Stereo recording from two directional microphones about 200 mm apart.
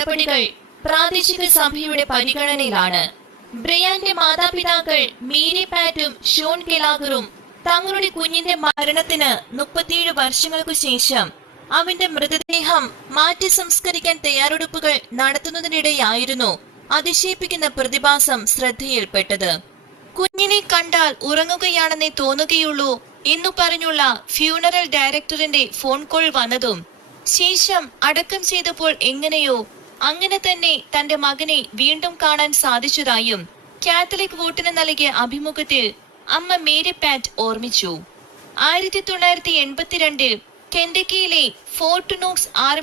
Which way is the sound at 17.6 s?
Centre (ahead or behind).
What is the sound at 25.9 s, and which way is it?
A woman's voice, 40° right (ahead or behind).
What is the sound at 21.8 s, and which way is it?
A woman's voice, 40° right (ahead or behind).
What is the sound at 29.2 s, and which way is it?
A woman's voice, 40° right (ahead or behind).